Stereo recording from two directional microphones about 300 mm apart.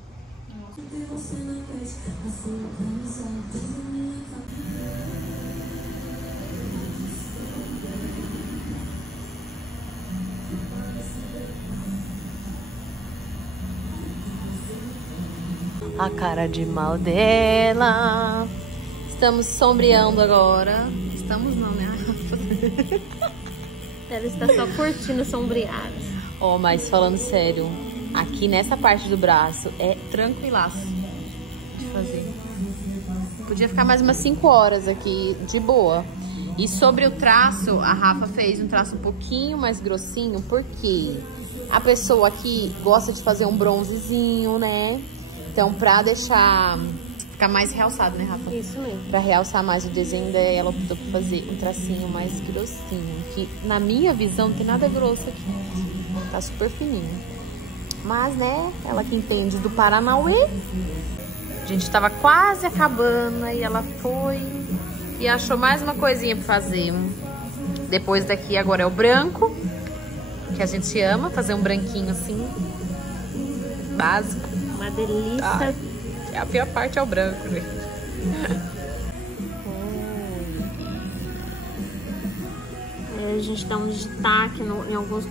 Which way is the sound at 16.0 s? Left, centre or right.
Centre.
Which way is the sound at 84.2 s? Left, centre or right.
Centre.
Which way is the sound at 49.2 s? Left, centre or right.
Centre.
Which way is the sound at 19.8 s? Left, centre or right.
Centre.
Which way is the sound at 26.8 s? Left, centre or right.
Centre.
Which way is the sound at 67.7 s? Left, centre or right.
Centre.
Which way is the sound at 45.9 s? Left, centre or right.
Centre.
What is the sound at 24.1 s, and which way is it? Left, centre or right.
A woman's voice, centre.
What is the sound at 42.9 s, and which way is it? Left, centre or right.
A woman's voice, centre.